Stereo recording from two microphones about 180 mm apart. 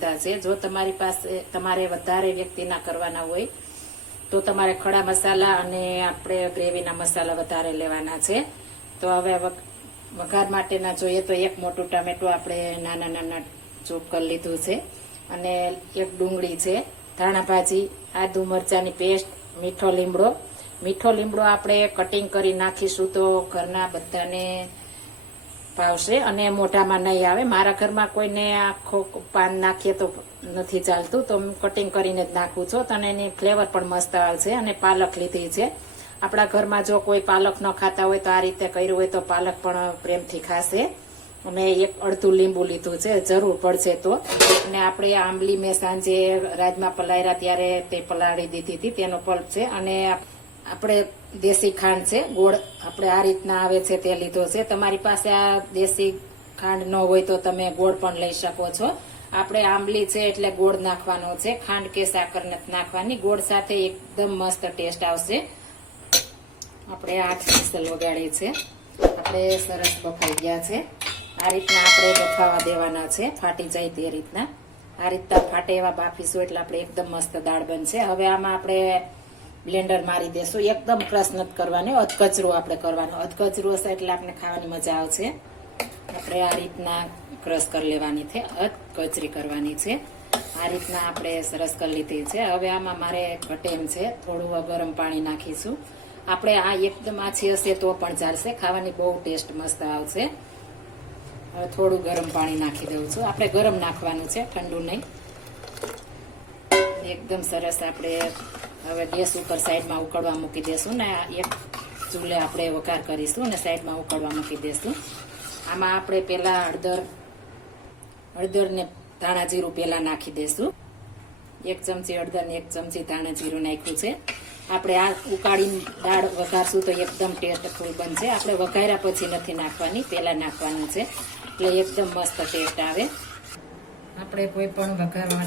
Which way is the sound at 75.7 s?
45° right (ahead or behind).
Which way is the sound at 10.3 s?
45° right (ahead or behind).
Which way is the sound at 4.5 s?
40° right (ahead or behind).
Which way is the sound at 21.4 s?
30° right (ahead or behind).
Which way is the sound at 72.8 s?
45° right (ahead or behind).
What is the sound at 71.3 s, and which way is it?
Speech, centre (ahead or behind).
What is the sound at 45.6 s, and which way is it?
A woman's voice, 45° right (ahead or behind).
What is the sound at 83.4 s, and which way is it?
A woman's voice, 45° right (ahead or behind).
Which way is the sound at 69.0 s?
Centre (ahead or behind).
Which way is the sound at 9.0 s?
40° right (ahead or behind).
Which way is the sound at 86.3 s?
45° right (ahead or behind).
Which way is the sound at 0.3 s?
40° right (ahead or behind).